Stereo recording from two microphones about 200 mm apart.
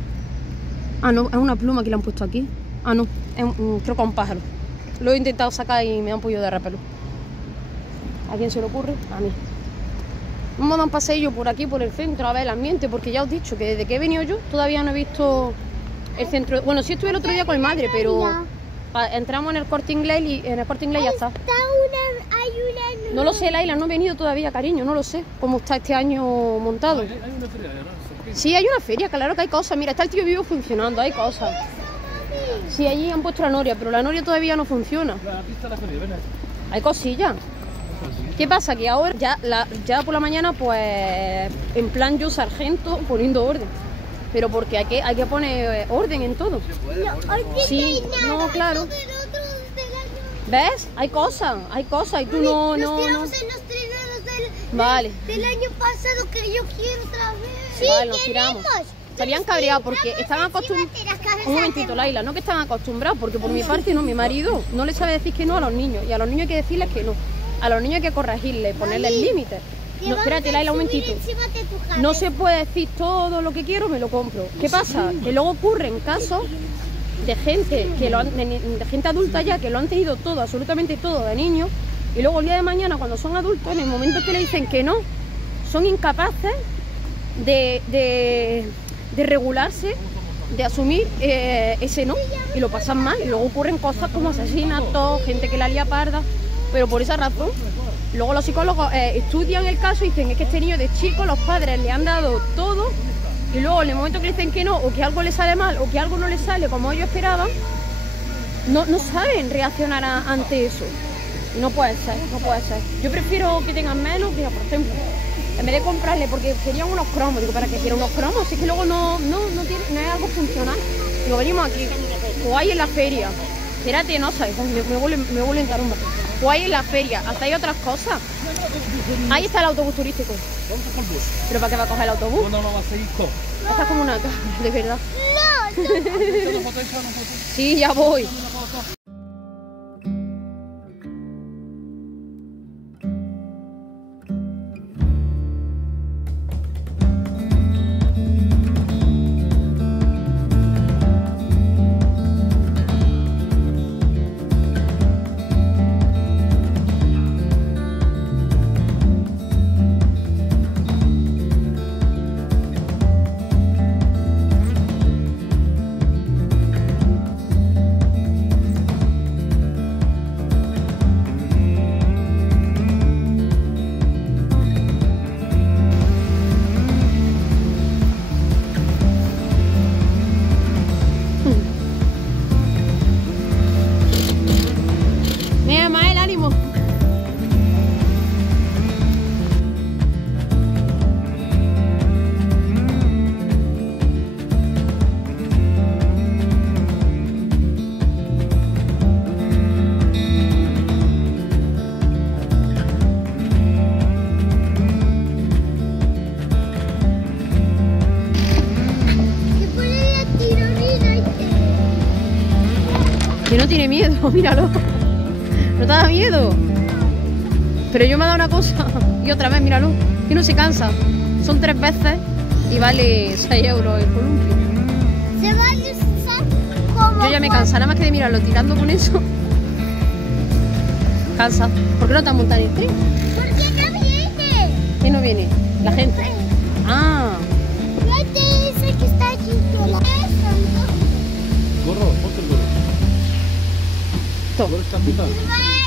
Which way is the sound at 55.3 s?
40° right (ahead or behind).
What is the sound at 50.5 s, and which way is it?
Speech, 10° right (ahead or behind).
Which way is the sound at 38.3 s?
5° right (ahead or behind).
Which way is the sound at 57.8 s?
25° right (ahead or behind).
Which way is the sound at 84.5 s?
10° right (ahead or behind).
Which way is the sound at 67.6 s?
5° right (ahead or behind).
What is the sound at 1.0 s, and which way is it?
Speech, 5° left (ahead or behind).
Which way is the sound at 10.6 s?
5° left (ahead or behind).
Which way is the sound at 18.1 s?
20° right (ahead or behind).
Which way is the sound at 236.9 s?
10° right (ahead or behind).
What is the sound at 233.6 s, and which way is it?
Music, 55° right (ahead or behind).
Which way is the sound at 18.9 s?
Centre (ahead or behind).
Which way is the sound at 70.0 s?
30° right (ahead or behind).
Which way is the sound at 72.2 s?
10° right (ahead or behind).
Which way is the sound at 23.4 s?
5° right (ahead or behind).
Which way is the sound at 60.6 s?
40° right (ahead or behind).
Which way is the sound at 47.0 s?
25° right (ahead or behind).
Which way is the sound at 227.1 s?
10° right (ahead or behind).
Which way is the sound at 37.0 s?
5° right (ahead or behind).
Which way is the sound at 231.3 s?
10° right (ahead or behind).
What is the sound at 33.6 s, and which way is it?
A woman's voice, 5° right (ahead or behind).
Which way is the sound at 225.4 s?
35° right (ahead or behind).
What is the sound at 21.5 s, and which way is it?
Child singing, 20° right (ahead or behind).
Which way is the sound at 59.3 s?
5° right (ahead or behind).